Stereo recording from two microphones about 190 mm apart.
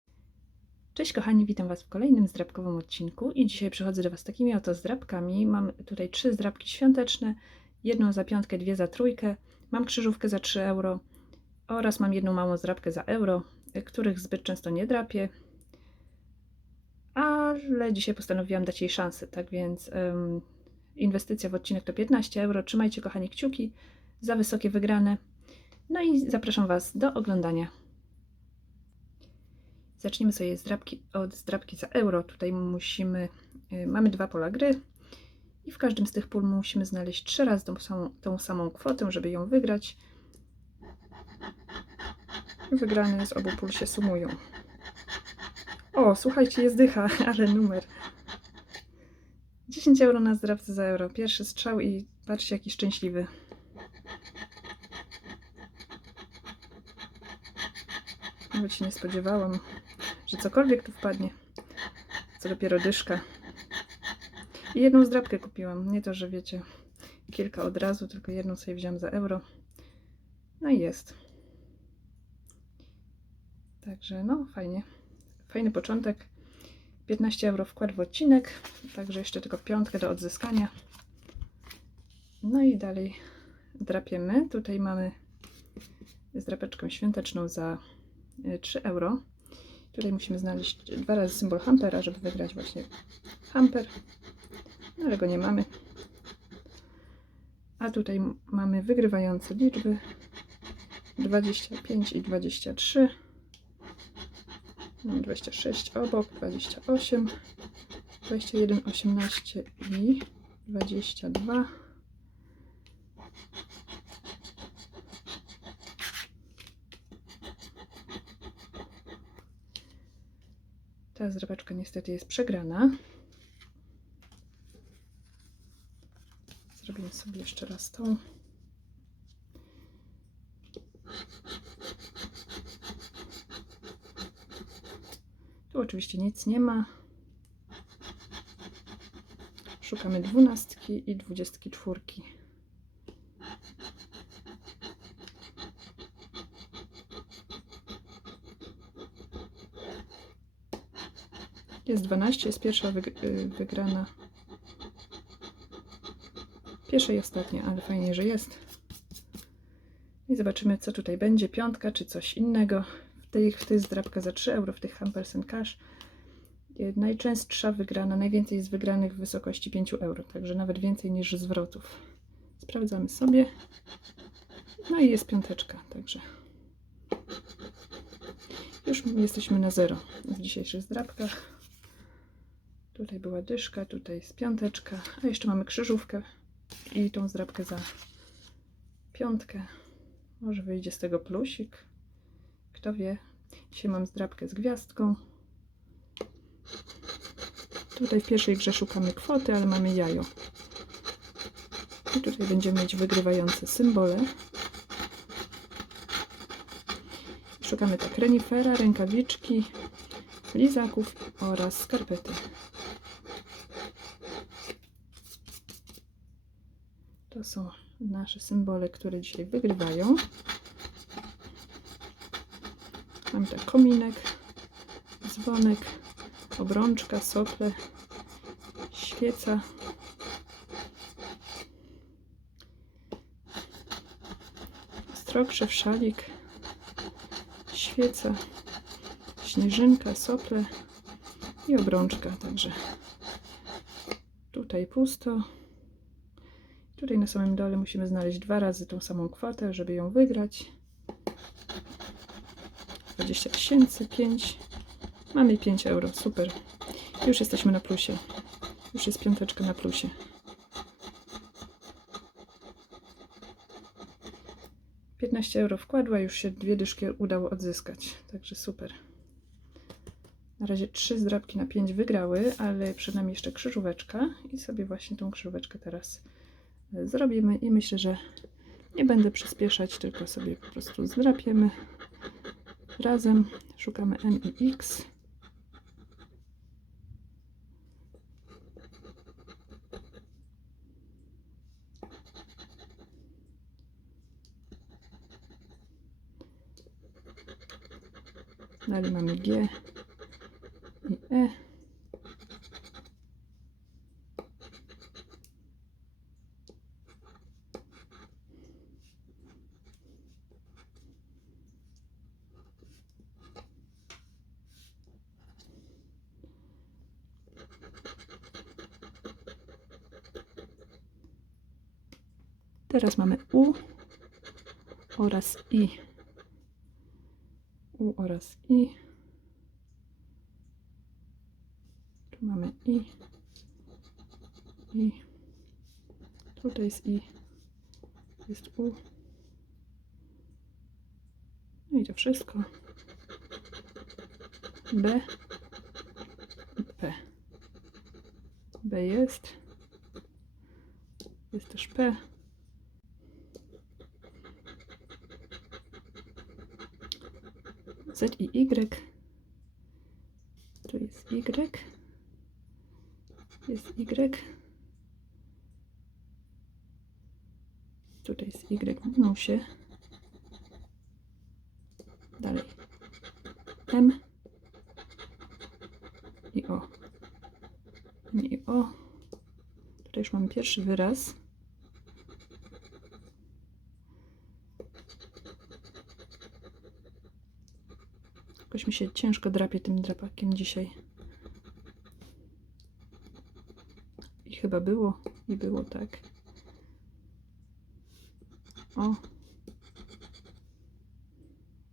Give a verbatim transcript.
Cześć kochani, witam Was w kolejnym zdrabkowym odcinku i dzisiaj przychodzę do Was z takimi oto zdrabkami. Mam tutaj trzy zdrabki świąteczne, jedną za piątkę, dwie za trójkę, mam krzyżówkę za trzy euro oraz mam jedną małą zdrabkę za euro, których zbyt często nie drapię, ale dzisiaj postanowiłam dać jej szansę, tak więc um, inwestycja w odcinek to piętnaście euro. Trzymajcie kochani kciuki za wysokie wygrane. No i zapraszam Was do oglądania. Zaczniemy sobie zdrabki, od zdrabki za euro. Tutaj musimy, y, mamy dwa pola gry i w każdym z tych pól musimy znaleźć trzy razy tą samą, tą samą kwotę, żeby ją wygrać. Wygrane z obu pól się sumują. O, słuchajcie, jest dycha, ale numer. dziesięć euro na zdrabce za euro. Pierwszy strzał i patrzcie, jaki szczęśliwy. Nawet się nie spodziewałam, że cokolwiek tu wpadnie. Co dopiero dyszka. I jedną zdrabkę kupiłam. Nie to, że wiecie, kilka od razu, tylko jedną sobie wziąłem za euro. No i jest. Także no, fajnie. Fajny początek. piętnaście euro wkład w odcinek. Także jeszcze tylko piątkę do odzyskania. No i dalej drapiemy. Tutaj mamy zdrapeczkę świąteczną za trzy euro. Tutaj musimy znaleźć dwa razy symbol hampera, żeby wygrać właśnie hamper, no ale go nie mamy. A tutaj mamy wygrywające liczby dwadzieścia pięć i dwadzieścia trzy, dwadzieścia sześć obok, dwadzieścia osiem, dwadzieścia jeden, osiemnaście i dwadzieścia dwa. Ta zdrabeczka niestety jest przegrana. Zrobimy sobie jeszcze raz tą. Tu oczywiście nic nie ma. Szukamy dwunastki i dwudziestki czwórki. Jest dwanaście, jest pierwsza wygrana. Pierwsza i ostatnia, ale fajnie, że jest. I zobaczymy, co tutaj będzie. Piątka, czy coś innego. W tej, w tej zdrabka za trzy euro, w tych Hampers and Cash. Najczęstsza wygrana, najwięcej jest wygranych w wysokości pięć euro, także nawet więcej niż zwrotów. Sprawdzamy sobie. No i jest piąteczka, także już jesteśmy na zero w dzisiejszych zdrabkach. Tutaj była dyszka, tutaj jest piąteczka, a jeszcze mamy krzyżówkę i tą zdrabkę za piątkę. Może wyjdzie z tego plusik. Kto wie. Dzisiaj mam zdrabkę z gwiazdką. Tutaj w pierwszej grze szukamy kwoty, ale mamy jajo. I tutaj będziemy mieć wygrywające symbole. Szukamy tak renifera, rękawiczki, lizaków oraz skarpety. To są nasze symbole, które dzisiaj wygrywają. Mamy tak kominek, dzwonek, obrączka, sople, świeca, ostrokrzew, szalik, świeca, śnieżynka, sople i obrączka. Także tutaj pusto. Tutaj na samym dole musimy znaleźć dwa razy tą samą kwotę, żeby ją wygrać. dwadzieścia tysięcy, pięć. Mamy pięć euro, super. Już jesteśmy na plusie. Już jest piąteczka na plusie. piętnaście euro wkładła, już się dwie dyszki udało odzyskać. Także super. Na razie trzy zdrabki na pięć wygrały, ale przed nami jeszcze krzyżóweczka i sobie właśnie tą krzyżóweczkę teraz zrobimy i myślę, że nie będę przyspieszać, tylko sobie po prostu zdrapiemy razem. Szukamy M i X. Dalej mamy G i E. Teraz mamy U oraz I. U oraz I. Tu mamy I. I. Tutaj jest I. Jest U. No i to wszystko. B. P. B jest. Jest też P. Z i Y. Tu jest Y. Jest Y. Tutaj jest Y w minusie. Dalej M i O. M i O. Tutaj już mamy pierwszy wyraz. Jakoś mi się ciężko drapie tym drapakiem dzisiaj. I chyba było, i było tak. O.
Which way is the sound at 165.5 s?
10° right (ahead or behind).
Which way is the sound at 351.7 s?
35° right (ahead or behind).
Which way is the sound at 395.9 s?
35° right (ahead or behind).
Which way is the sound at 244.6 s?
35° right (ahead or behind).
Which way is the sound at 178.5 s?
30° right (ahead or behind).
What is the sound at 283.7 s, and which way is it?
Speech, 35° right (ahead or behind).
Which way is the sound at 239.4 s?
35° right (ahead or behind).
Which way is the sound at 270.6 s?
20° right (ahead or behind).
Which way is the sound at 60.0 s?
10° right (ahead or behind).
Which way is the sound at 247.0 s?
10° right (ahead or behind).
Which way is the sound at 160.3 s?
10° right (ahead or behind).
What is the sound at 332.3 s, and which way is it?
Speech, 35° right (ahead or behind).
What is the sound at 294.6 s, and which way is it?
Scratch, 15° right (ahead or behind).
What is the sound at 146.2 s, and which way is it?
Filing, centre (ahead or behind).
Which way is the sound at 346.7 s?
35° right (ahead or behind).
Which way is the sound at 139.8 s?
30° right (ahead or behind).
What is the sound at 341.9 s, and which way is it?
Speech, 35° right (ahead or behind).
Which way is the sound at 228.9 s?
35° right (ahead or behind).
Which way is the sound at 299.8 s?
10° right (ahead or behind).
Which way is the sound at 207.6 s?
30° right (ahead or behind).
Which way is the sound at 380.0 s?
35° right (ahead or behind).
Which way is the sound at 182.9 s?
5° right (ahead or behind).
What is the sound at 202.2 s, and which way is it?
Speech, 35° right (ahead or behind).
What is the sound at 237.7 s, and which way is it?
Speech, 35° right (ahead or behind).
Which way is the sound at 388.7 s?
35° right (ahead or behind).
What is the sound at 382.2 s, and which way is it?
Scratch, 5° right (ahead or behind).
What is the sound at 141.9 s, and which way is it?
Speech, 20° right (ahead or behind).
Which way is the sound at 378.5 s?
35° right (ahead or behind).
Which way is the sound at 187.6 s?
25° right (ahead or behind).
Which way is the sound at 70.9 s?
Centre (ahead or behind).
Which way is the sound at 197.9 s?
30° right (ahead or behind).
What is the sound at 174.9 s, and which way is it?
Speech, 35° right (ahead or behind).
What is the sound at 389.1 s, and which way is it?
Speech, 35° right (ahead or behind).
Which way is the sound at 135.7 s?
10° right (ahead or behind).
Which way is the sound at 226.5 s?
45° right (ahead or behind).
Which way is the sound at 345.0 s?
35° right (ahead or behind).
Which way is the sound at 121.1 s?
5° right (ahead or behind).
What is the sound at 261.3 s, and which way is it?
Rub, 35° left (ahead or behind).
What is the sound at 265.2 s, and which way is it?
Speech, 10° right (ahead or behind).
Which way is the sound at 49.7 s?
Centre (ahead or behind).